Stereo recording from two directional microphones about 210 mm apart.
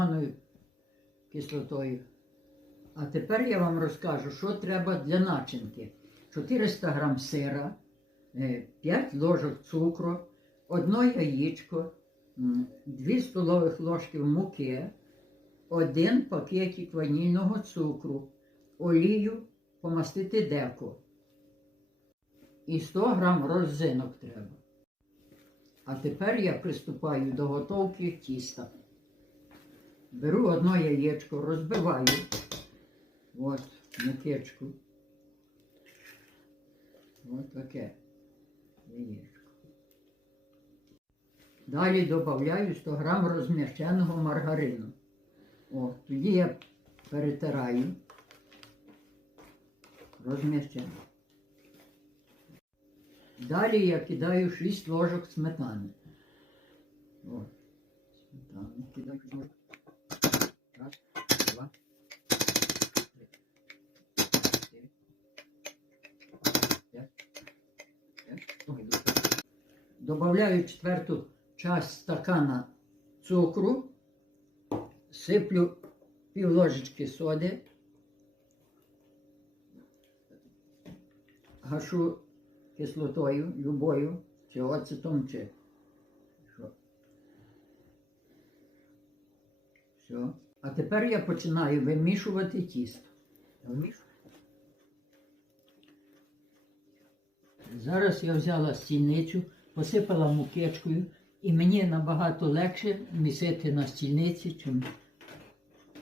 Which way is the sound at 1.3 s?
15° right (ahead or behind).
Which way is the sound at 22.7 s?
15° right (ahead or behind).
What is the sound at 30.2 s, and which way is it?
Speech, 15° right (ahead or behind).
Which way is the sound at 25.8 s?
15° right (ahead or behind).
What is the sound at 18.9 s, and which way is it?
Speech, 15° right (ahead or behind).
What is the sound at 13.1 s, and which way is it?
Speech, 15° right (ahead or behind).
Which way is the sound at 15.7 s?
15° right (ahead or behind).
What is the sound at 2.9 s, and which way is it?
Speech, 15° right (ahead or behind).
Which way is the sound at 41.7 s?
15° right (ahead or behind).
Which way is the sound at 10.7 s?
15° right (ahead or behind).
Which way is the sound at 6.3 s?
15° right (ahead or behind).